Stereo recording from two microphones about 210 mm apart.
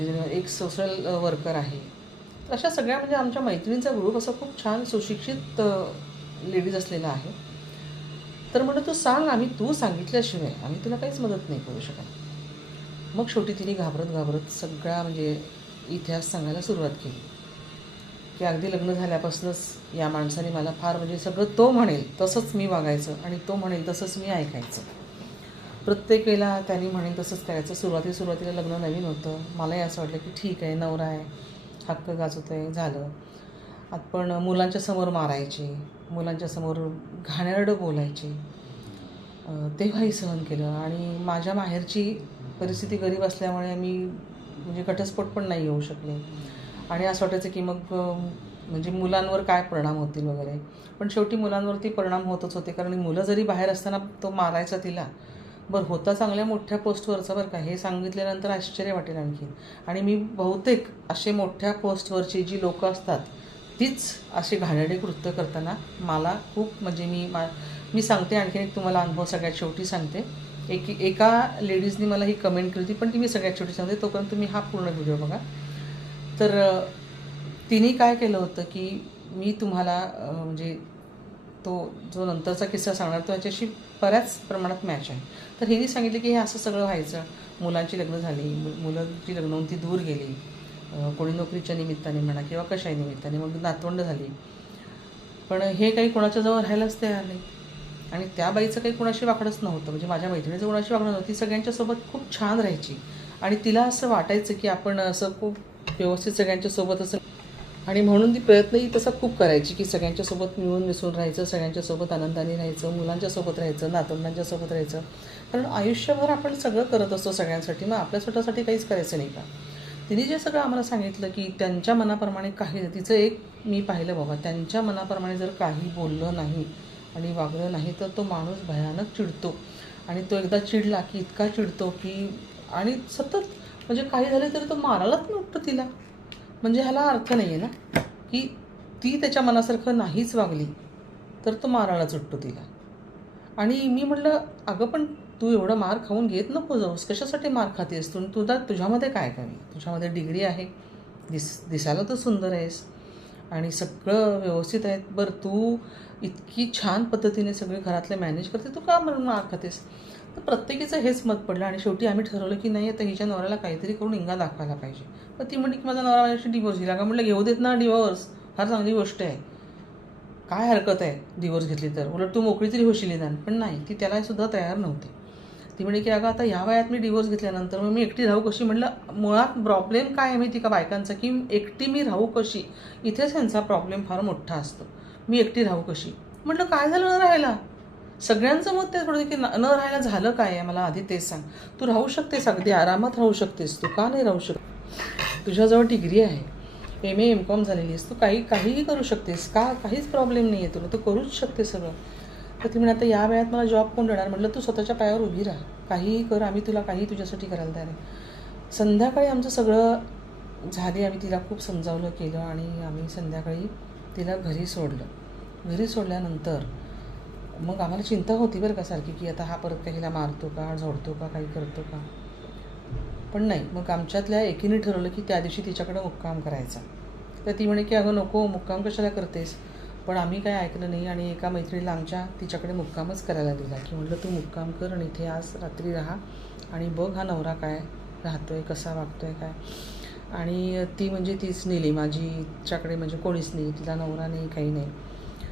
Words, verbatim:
एक social worker आहे. तर अशा सगळ्या म्हणजे आमच्या मैत्रिणींचा ग्रुप असा खूप छान सुशिक्षित लेडीज असलेला आहे. तर म्हटलं तू सांग, आम्ही तू सांगितल्याशिवाय आम्ही तुला काहीच मदत नाही करू शकत. मग शेवटी तिने घाबरत घाबरत सगळा म्हणजे इतिहास सांगायला सुरुवात केली की अगदी लग्न झाल्यापासूनच या माणसाने मला फार म्हणजे सगळं तो म्हणेल तसंच मी वागायचं आणि तो म्हणेल तसंच मी ऐकायचं. प्रत्येक वेळेला त्यांनी म्हणेल तसंच करायचं. सुरुवाती सुरुवातीला लग्न नवीन होतं. मलाही असं वाटलं की ठीक आहे, नवरा आहे, हक्क गाजवतो आहे, झालं. पण मुलांच्या समोर मारायचे, मुलांच्या समोर घाणेरडं बोलायचे, तेव्हाही सहन केलं. आणि माझ्या माहेरची परिस्थिती गरीब असल्यामुळे मी म्हणजे घटस्फोट पण नाही येऊ शकले. आणि असं वाटायचं की मग म्हणजे मुलांवर काय परिणाम होतील वगैरे. पण शेवटी मुलांवरती परिणाम होतच होते, कारण मुलं जरी बाहेर असताना तो मारायचा तिला. बरं होता चांगल्या मोठ्या पोस्टवरचा बरं का, हे सांगितल्यानंतर आश्चर्य वाटेल आणखी. आणि मी बहुतेक असे मोठ्या पोस्टवरची जी लोकं असतात तीच असे घाणेरडे कृत्य करताना मला खूप म्हणजे मी मा मी सांगते आणखी एक तुम्हाला अनुभव सगळ्यात शेवटी सांगते. एक एका लेडीजनी मला ही कमेंट केली होती, पण ती मी सगळ्यात शेवटी सांगते, तोपर्यंत तुम्ही हा पूर्ण व्हिडिओ बघा. तर तिने काय केलं होतं की मी तुम्हाला म्हणजे तो जो नंतरचा किस्सा सांगणार तो ह्याच्याशी बऱ्याच प्रमाणात मॅच आहे. तर हिने सांगितलं की हे असं सगळं व्हायचं. मुलांची लग्न झाली, मुलांची लग्न होऊन ती दूर गेली, कोणी नोकरीच्या निमित्ताने म्हणा किंवा कशाही निमित्ताने, मग नातवंड झाली. पण हे काही कोणाच्या जवळ राहायलाच तयार नाही. आणि त्या बाईचं काही कोणाशी वाकडंच नव्हतं, म्हणजे माझ्या मैत्रिणीचं कोणाशी वाकडं नव्हतं. ती सगळ्यांच्यासोबत खूप छान राहायची आणि तिला असं वाटायचं की आपण असं खूप व्यवस्थित सगळ्यांच्यासोबत असं. आणि म्हणून ती प्रयत्नही तसा खूप करायची की सगळ्यांच्यासोबत मिळून मिसळून राहायचं, सगळ्यांच्यासोबत आनंदाने राहायचं, मुलांच्यासोबत राहायचं, नातवंडांच्यासोबत राहायचं. कारण आयुष्यभर आपण सगळं करत असतो सगळ्यांसाठी, मग आपल्या स्वतःसाठी काहीच करायचं नाही का. तिने जे सगळं आम्हाला सांगितलं की त्यांच्या मनाप्रमाणे काही, तिचं एक मी पाहिलं बाबा, त्यांच्या मनाप्रमाणे जर काही बोललं नाही आणि वागलं नाही तर तो माणूस भयानक चिडतो. आणि तो एकदा चिडला की इतका चिडतो की आणि सतत म्हणजे काही झालं तरी तो मारायलाच नव्हतं तिला. म्हणजे ह्याला अर्थ नाही आहे ना की ती त्याच्या मनासारखं नाहीच वागली तर तो मारायला सुटतो तिला. आणि मी म्हटलं अगं पण तू एवढं मार खाऊन घेत नको जाऊस, कशासाठी मार खातेस तू, तुझा तुझ्यामध्ये काय कमी, तुझ्यामध्ये डिग्री आहे, दिस दिसायला तर सुंदर आहेस आणि सगळं व्यवस्थित आहे, बरं तू इतकी छान पद्धतीने सगळे घरातले मॅनेज करते, तू का म्हणून मार खातेस. तर प्रत्येकीचं हेच मत पडलं. आणि शेवटी आम्ही ठरवलं की नाही आता हिच्या नवऱ्याला काहीतरी करून इंगा दाखवायला पाहिजे. तर ती म्हणली की माझा नवरा माझ्याशी डिवोर्स दिला का. म्हटलं घेऊ देत ना डिवोर्स, फार चांगली गोष्ट आहे, काय हरकत आहे डिवोर्स घेतली तर, उलट तू मोकळी तरी होशील निदान. पण नाही, ती त्याला सुद्धा तयार नव्हती. ती म्हणे की अगं आता ह्या वयात मी डिवोर्स घेतल्यानंतर मग मी एकटी राहू कशी. म्हटलं मुळात प्रॉब्लेम काय आहे माहिती का बायकांचा, की एकटी मी राहू कशी, इथेच यांचा प्रॉब्लेम फार मोठा असतो. मी एकटी राहू कशी. म्हटलं काय झालं न राहायला, सगळ्यांचं मत ते थोडं की न राहायला झालं काय आहे, मला आधी तेच सांग. तू राहू शकतेस, अगदी आरामात राहू शकतेस, तू का नाही राहू शकते, तुझ्याजवळ डिग्री आहे, एम ए एम कॉम झालेली आहेस, तू काही काहीही करू शकतेस का, काहीच प्रॉब्लेम नाही आहे तुला, तू करूच शकते सगळं. तर ती म्हणे आता या वेळात मला जॉब कोण देणार. म्हटलं तू स्वतःच्या पायावर उभी राहा, काहीही कर, आम्ही तुला काही तुझ्यासाठी करायला तयार आहे. संध्याकाळी आमचं सगळं झाले, आम्ही तिला खूप समजावलं केलं आणि आम्ही संध्याकाळी तिला घरी सोडलं. घरी सोडल्यानंतर मग आम्हाला चिंता होती बरं का सारखी की आता हा परत काही हिला मारतो का, झोडतो का, काही करतो का. पण नाही, मग आमच्यातल्या एकीने ठरवलं की त्या दिवशी तिच्याकडं मुक्काम करायचा. तर ती म्हणे की अगं नको, मुक्काम कशाला करतेस. पण आम्ही काय ऐकलं नाही आणि एका मैत्रिणीला आमच्या तिच्याकडे मुक्कामच करायला दिला की म्हटलं तू मुक्काम कर आणि इथे आज रात्री राहा आणि बघ हा नवरा काय राहतो आहे, कसा वागतो आहे काय. आणि ती म्हणजे तीच नेली, माझी तिच्याकडे म्हणजे कोणीच नाही, तिला नवरा नाही, काही नाही.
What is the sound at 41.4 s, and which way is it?
A woman's voice, centre (ahead or behind).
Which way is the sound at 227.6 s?
Centre (ahead or behind).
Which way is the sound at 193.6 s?
20° left (ahead or behind).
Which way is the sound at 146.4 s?
20° right (ahead or behind).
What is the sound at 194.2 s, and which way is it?
A woman's voice, centre (ahead or behind).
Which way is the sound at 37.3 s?
Centre (ahead or behind).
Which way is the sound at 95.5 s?
Centre (ahead or behind).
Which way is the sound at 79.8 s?
Centre (ahead or behind).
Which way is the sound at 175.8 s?
Centre (ahead or behind).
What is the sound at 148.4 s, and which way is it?
A woman's voice, centre (ahead or behind).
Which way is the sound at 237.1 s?
Centre (ahead or behind).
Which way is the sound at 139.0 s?
Centre (ahead or behind).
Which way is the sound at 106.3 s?
5° left (ahead or behind).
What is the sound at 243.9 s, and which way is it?
Speech, centre (ahead or behind).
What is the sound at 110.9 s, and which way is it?
Speech, 25° left (ahead or behind).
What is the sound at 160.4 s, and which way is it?
Speech, centre (ahead or behind).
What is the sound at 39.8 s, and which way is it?
A woman's voice, centre (ahead or behind).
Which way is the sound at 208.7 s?
Centre (ahead or behind).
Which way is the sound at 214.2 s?
Centre (ahead or behind).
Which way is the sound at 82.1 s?
Centre (ahead or behind).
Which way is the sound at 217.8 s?
Centre (ahead or behind).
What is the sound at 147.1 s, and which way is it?
A woman's voice, centre (ahead or behind).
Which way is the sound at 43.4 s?
Centre (ahead or behind).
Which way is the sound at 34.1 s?
5° left (ahead or behind).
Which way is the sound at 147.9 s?
20° right (ahead or behind).